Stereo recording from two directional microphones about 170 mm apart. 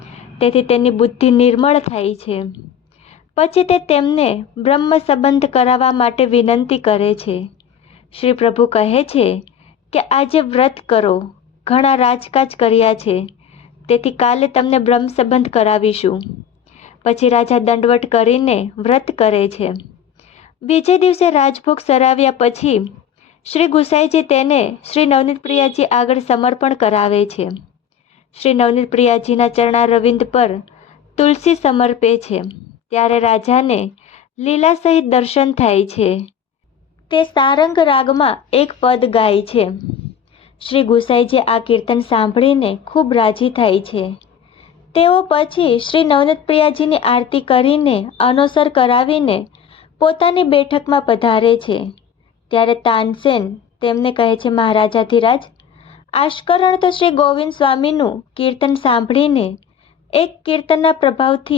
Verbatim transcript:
તેથી તેની બુદ્ધિ નિર્મળ થાય છે. પછી તે તેમને બ્રહ્મ સંબંધ કરાવવા માટે વિનંતી કરે છે. શ્રી પ્રભુ કહે છે કે આજે વ્રત કરો, ઘણા રાજકાજ કર્યા છે, તેથી કાલે તમને બ્રહ્મ સંબંધ કરાવીશું. પછી રાજા દંડવટ કરીને વ્રત કરે છે. બીજે દિવસે રાજભોગ સરાવ્યા પછી શ્રી ગુસાઈજી તેને શ્રી નવનીત પ્રિયાજી આગળ સમર્પણ કરાવે છે. શ્રી નવનીત પ્રિયાજીના ચરણારવિંદ પર તુલસી સમર્પે છે. ત્યારે રાજાને લીલા સહિત દર્શન થાય છે. તે સારંગ રાગમાં એક પદ ગાય છે. શ્રી ગુસાઈજી આ કીર્તન સાંભળીને ખૂબ રાજી થાય છે. તેઓ પછી શ્રી નવનીત પ્રિયાજીની આરતી કરીને અનોસર કરાવીને પોતાની બેઠકમાં પધારે છે. ત્યારે તાનસેન તેમને કહે છે, મહારાજાધિરાજ, આશ્કરણ તો શ્રી ગોવિંદ સ્વામીનું કીર્તન સાંભળીને એક કીર્તનના પ્રભાવથી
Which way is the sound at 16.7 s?
40° left (ahead or behind).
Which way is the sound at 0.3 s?
35° left (ahead or behind).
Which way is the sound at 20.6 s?
40° left (ahead or behind).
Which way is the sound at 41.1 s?
35° left (ahead or behind).